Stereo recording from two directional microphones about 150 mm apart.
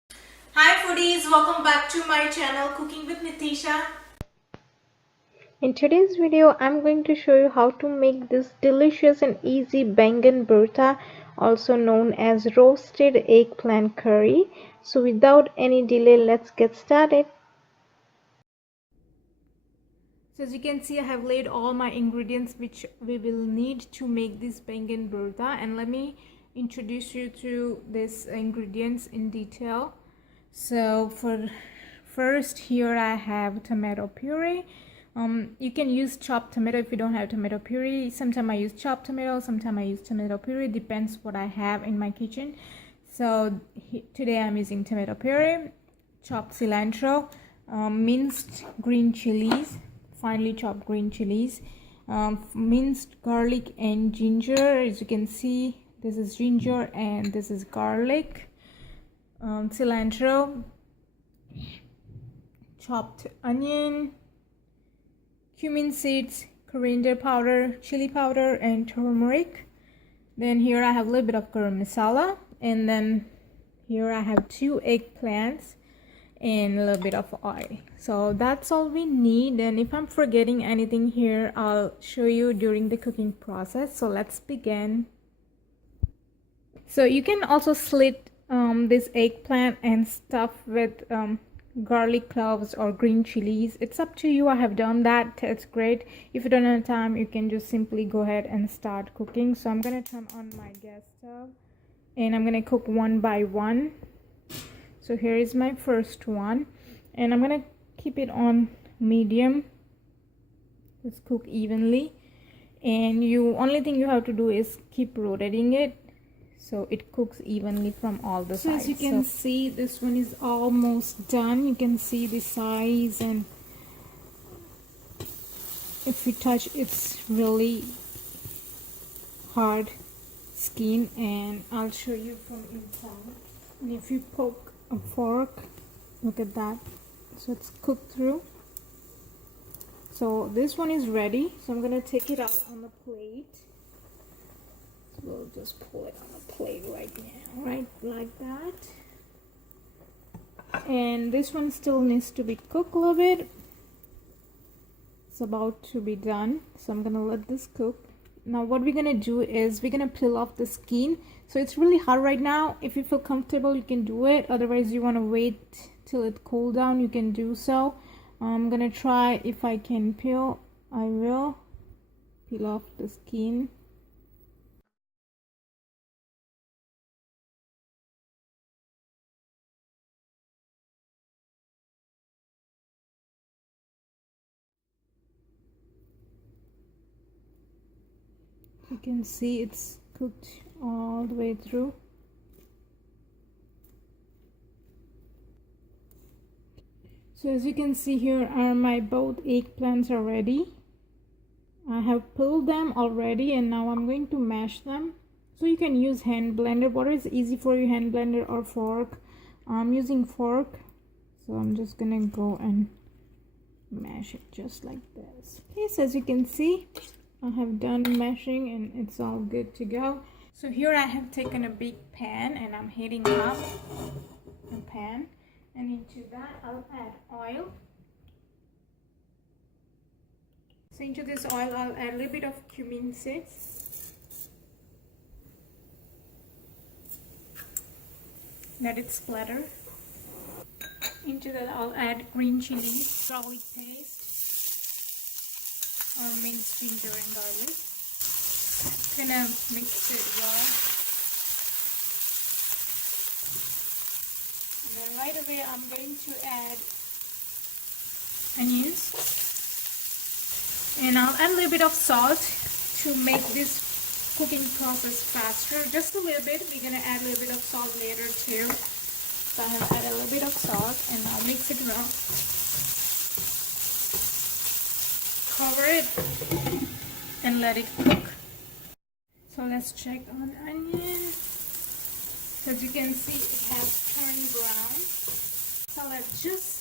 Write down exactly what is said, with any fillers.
Hi foodies, welcome back to my channel Cooking with Nitisha. In today's video, I'm going to show you how to make this delicious and easy Bangan Bharta, also known as roasted eggplant curry. So without any delay, let's get started. So as you can see, I have laid all my ingredients which we will need to make this Bangan Bharta, and let me introduce you to these ingredients in detail. So for first, here I have tomato puree. Um, you can use chopped tomato if you don't have tomato puree. Sometimes I use chopped tomato, sometimes I use tomato puree, depends what I have in my kitchen. So he, today I'm using tomato puree, chopped cilantro, um, minced green chilies, finely chopped green chilies, um, minced garlic and ginger. As you can see, this is ginger and this is garlic. Um, cilantro, chopped onion, cumin seeds, coriander powder, chili powder, and turmeric. Then here I have a little bit of garam masala, and then here I have two eggplants and a little bit of oil. So that's all we need, and if I'm forgetting anything here, I'll show you during the cooking process. So let's begin. So you can also slit Um, this eggplant and stuff with um, garlic cloves or green chilies. It's up to you. I have done that. It's great. If you don't have time, you can just simply go ahead and start cooking. So I'm gonna turn on my gas stove and I'm gonna cook one by one. So here is my first one, and I'm gonna keep it on medium. Let's cook evenly, and you only thing you have to do is keep rotating it so it cooks evenly from all the sides. So as you can so, see, this one is almost done. You can see the size, and if you touch, it's really hard skin, and I'll show you from inside. And if you poke a fork, look at that, so it's cooked through. So this one is ready, so I'm gonna take it out on the plate. We'll just pull it on the plate right now, right like that. And this one still needs to be cooked a little bit. It's about to be done, so I'm gonna let this cook. Now what we're gonna do is we're gonna peel off the skin. So it's really hot right now. If you feel comfortable, you can do it. Otherwise, you want to wait till it cools down, you can do so. I'm gonna try if I can peel. I will peel off the skin. You can see it's cooked all the way through. So as you can see, here are my both eggplants already. I have peeled them already, and now I'm going to mash them. So you can use hand blender, whatever is easy for you, hand blender or fork. I'm using fork, so I'm just gonna go and mash it just like this. Okay, so as you can see, I have done mashing and it's all good to go. So here I have taken a big pan and I'm heating up the pan, and into that I'll add oil. So into this oil I'll add a little bit of cumin seeds. Let it splatter. Into that I'll add green chili, garlic paste, or minced ginger and garlic. Gonna mix it well, and then right away I'm going to add onions, and I'll add a little bit of salt to make this cooking process faster. Just a little bit. We're gonna add a little bit of salt later too. So I have added a little bit of salt, and I'll mix it well. Cover it and let it cook. So let's check on onion. As you can see, it has turned brown. So let's just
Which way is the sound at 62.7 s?
20° left (ahead or behind).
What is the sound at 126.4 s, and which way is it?
Speech, 40° right (ahead or behind).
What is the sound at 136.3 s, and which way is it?
Speech, 20° right (ahead or behind).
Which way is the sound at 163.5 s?
40° right (ahead or behind).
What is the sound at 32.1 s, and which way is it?
A woman's voice, 10° left (ahead or behind).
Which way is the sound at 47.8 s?
20° left (ahead or behind).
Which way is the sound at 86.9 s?
Centre (ahead or behind).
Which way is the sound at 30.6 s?
25° left (ahead or behind).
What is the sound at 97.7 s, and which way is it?
Speech, 5° right (ahead or behind).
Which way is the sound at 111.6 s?
Centre (ahead or behind).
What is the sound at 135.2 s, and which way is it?
Speech, 45° right (ahead or behind).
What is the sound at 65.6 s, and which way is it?
A woman's voice, 25° left (ahead or behind).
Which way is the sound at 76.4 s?
30° left (ahead or behind).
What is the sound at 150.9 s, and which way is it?
A woman's voice, 25° right (ahead or behind).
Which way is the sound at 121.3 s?
40° right (ahead or behind).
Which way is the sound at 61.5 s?
15° left (ahead or behind).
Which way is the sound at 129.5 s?
35° right (ahead or behind).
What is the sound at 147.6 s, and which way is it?
Speech, 55° right (ahead or behind).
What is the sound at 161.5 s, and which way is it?
A woman's voice, 25° right (ahead or behind).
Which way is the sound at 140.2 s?
30° right (ahead or behind).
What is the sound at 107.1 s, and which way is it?
Speech, 10° right (ahead or behind).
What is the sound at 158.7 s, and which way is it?
A woman's voice, 25° right (ahead or behind).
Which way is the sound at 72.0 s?
15° left (ahead or behind).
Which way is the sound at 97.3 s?
15° right (ahead or behind).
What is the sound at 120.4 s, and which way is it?
Speech, 55° right (ahead or behind).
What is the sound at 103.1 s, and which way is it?
Speech, 20° right (ahead or behind).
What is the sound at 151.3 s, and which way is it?
Speech, 50° right (ahead or behind).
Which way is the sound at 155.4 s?
40° right (ahead or behind).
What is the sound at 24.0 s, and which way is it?
A woman's voice, 55° left (ahead or behind).